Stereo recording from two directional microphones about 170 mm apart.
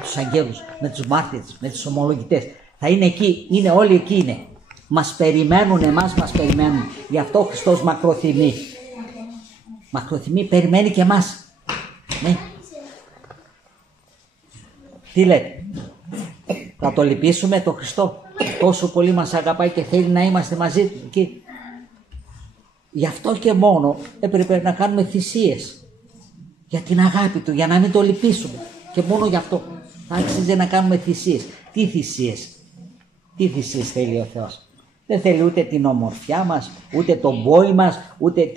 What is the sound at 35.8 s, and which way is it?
Speech, 25° right (ahead or behind).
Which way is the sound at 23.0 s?
20° right (ahead or behind).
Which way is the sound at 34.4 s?
30° right (ahead or behind).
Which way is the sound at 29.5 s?
25° right (ahead or behind).